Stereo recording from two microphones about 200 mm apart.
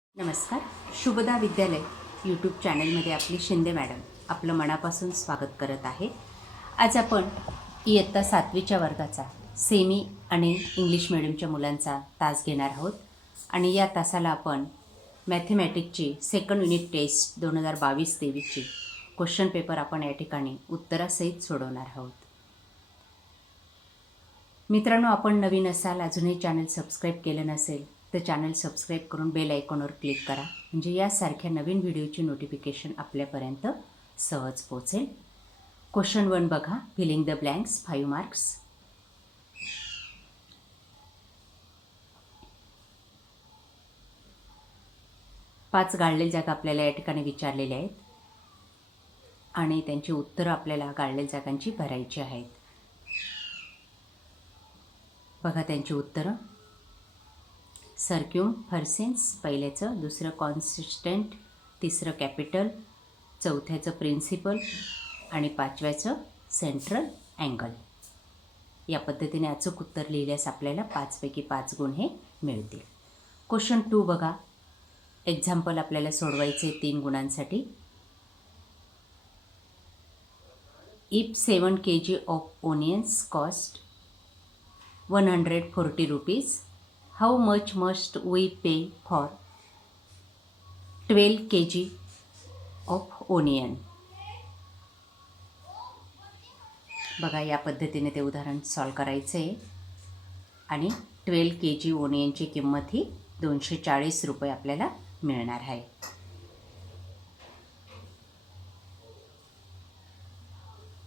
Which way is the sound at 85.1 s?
10° left (ahead or behind).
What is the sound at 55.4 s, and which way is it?
Speech, 10° left (ahead or behind).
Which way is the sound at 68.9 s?
10° left (ahead or behind).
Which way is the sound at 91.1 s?
10° left (ahead or behind).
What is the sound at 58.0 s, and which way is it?
Speech, 5° left (ahead or behind).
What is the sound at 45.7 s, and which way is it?
Speech, 5° left (ahead or behind).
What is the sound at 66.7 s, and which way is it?
Speech, 5° left (ahead or behind).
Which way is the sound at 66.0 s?
10° left (ahead or behind).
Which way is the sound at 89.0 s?
10° left (ahead or behind).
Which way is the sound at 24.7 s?
10° left (ahead or behind).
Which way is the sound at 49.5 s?
10° left (ahead or behind).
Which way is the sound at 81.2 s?
10° left (ahead or behind).